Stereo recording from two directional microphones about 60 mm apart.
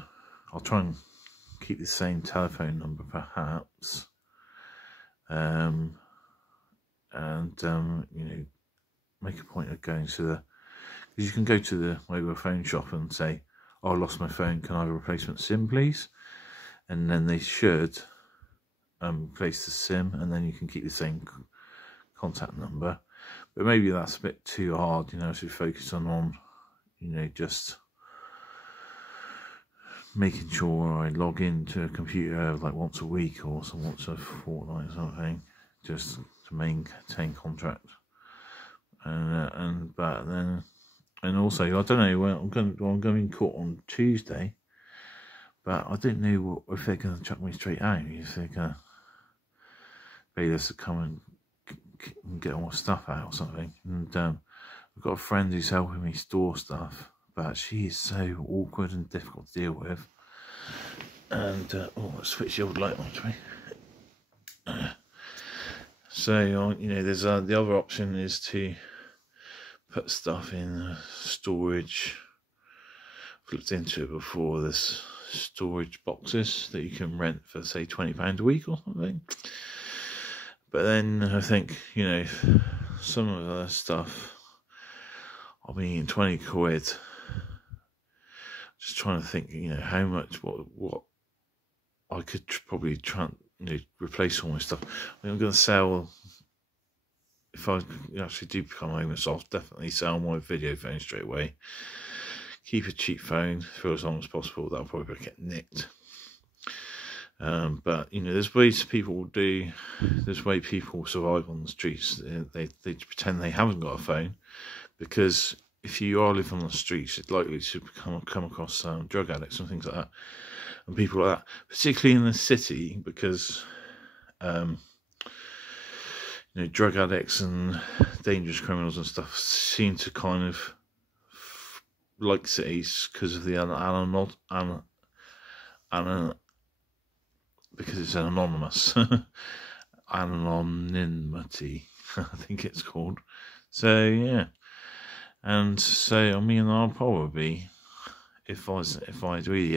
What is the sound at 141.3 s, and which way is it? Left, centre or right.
Speech, left.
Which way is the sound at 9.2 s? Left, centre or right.
Left.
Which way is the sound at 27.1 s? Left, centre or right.
Left.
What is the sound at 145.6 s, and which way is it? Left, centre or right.
Speech, left.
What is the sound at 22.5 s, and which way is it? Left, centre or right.
Speech, left.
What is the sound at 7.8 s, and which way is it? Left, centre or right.
Speech, left.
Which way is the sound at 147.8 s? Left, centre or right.
Left.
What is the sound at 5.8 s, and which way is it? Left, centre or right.
Speech, left.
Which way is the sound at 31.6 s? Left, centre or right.
Left.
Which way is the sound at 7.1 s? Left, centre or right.
Left.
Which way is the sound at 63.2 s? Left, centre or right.
Right.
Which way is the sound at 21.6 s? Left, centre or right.
Left.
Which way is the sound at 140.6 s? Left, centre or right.
Left.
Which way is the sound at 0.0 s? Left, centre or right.
Left.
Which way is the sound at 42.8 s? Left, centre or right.
Left.